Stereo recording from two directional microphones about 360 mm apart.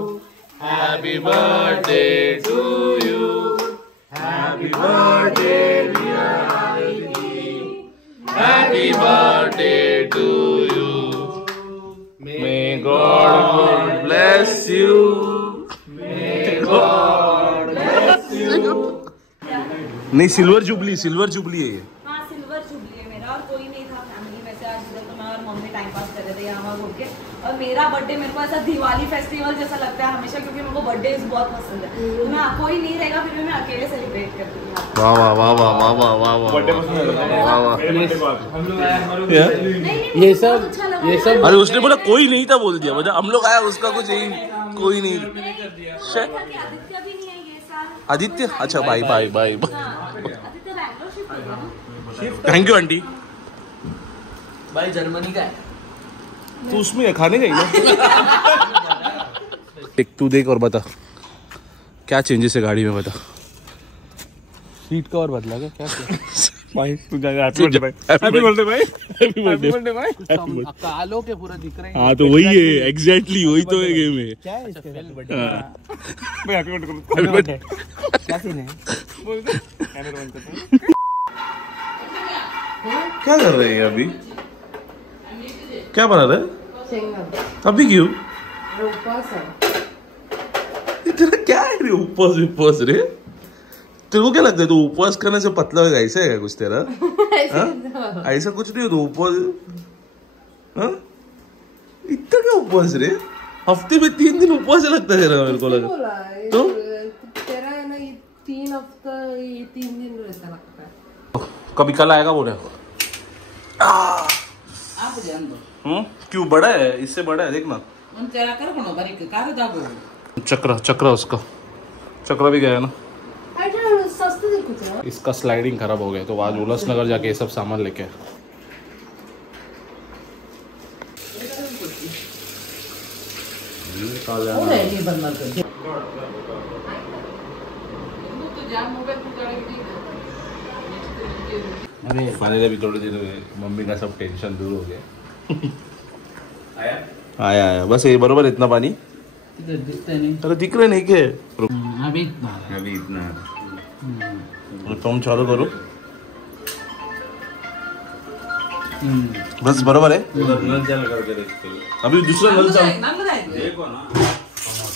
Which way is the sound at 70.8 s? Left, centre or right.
Centre.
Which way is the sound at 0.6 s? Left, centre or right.
Centre.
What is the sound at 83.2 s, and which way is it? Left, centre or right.
Speech, centre.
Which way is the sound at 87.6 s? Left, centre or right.
Centre.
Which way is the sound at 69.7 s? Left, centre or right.
Centre.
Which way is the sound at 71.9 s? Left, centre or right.
Centre.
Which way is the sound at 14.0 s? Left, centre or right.
Centre.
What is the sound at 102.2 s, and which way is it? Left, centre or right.
Speech, centre.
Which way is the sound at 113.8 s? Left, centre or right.
Centre.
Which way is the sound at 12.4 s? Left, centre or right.
Centre.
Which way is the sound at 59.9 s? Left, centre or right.
Centre.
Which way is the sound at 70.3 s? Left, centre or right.
Centre.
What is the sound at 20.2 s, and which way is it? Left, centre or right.
A man's voice, centre.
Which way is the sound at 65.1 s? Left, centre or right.
Centre.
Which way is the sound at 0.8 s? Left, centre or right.
Centre.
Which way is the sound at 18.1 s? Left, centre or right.
Centre.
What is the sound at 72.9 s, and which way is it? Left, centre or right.
Speech, centre.